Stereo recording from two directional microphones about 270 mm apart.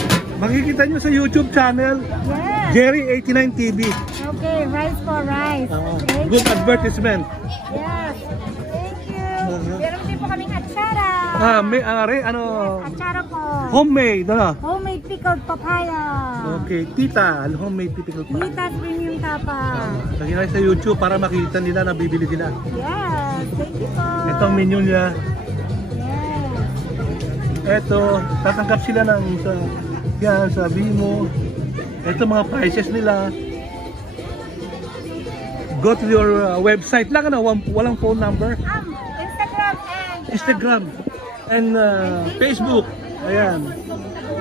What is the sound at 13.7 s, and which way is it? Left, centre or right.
Speech, centre.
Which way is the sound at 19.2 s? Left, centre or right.
Centre.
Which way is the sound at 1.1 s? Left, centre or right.
Centre.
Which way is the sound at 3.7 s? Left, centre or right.
Centre.